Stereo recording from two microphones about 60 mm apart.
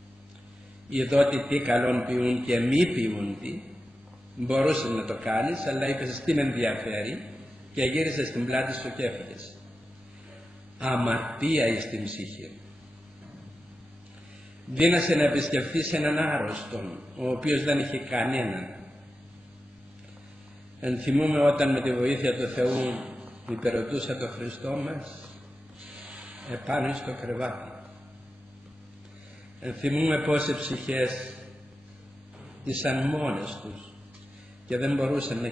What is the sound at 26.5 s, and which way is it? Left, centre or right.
A man's voice, centre.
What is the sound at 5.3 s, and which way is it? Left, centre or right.
A man's voice, right.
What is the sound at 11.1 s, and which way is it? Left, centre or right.
A man's voice, centre.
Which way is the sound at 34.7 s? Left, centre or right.
Centre.